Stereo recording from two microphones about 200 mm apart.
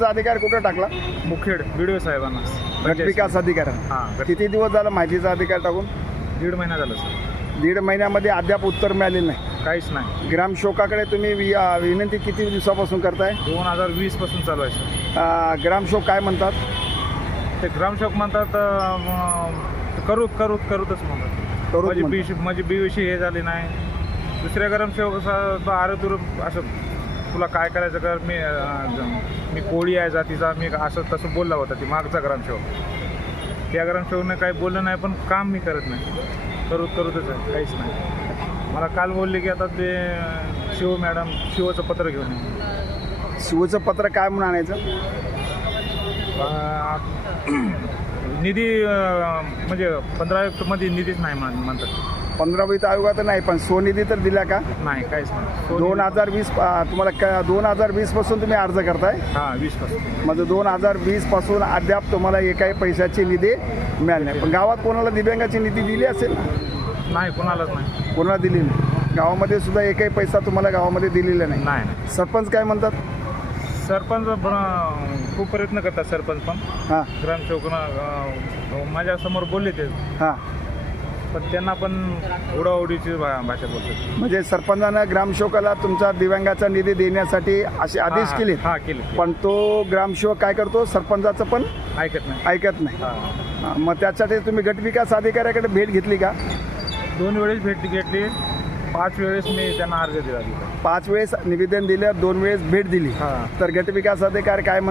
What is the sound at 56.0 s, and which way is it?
Speech, 15° right (ahead or behind).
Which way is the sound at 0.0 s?
15° right (ahead or behind).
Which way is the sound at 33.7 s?
Centre (ahead or behind).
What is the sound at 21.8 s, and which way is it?
Speech, centre (ahead or behind).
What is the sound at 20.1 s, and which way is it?
Speech, centre (ahead or behind).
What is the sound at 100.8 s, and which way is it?
Speech, 15° right (ahead or behind).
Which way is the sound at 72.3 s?
20° right (ahead or behind).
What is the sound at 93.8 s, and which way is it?
Speech, 15° right (ahead or behind).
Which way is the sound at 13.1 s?
5° right (ahead or behind).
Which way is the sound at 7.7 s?
10° right (ahead or behind).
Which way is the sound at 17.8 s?
Centre (ahead or behind).